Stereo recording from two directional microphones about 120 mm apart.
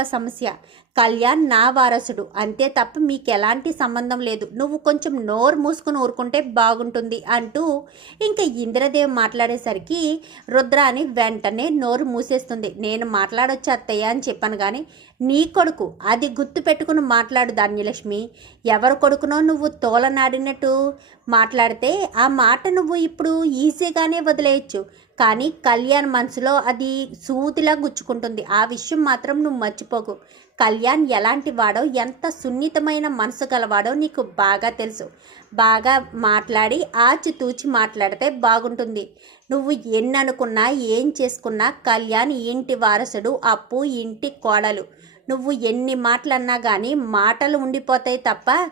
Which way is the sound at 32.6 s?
35° right (ahead or behind).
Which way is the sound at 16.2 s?
35° right (ahead or behind).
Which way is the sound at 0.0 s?
45° right (ahead or behind).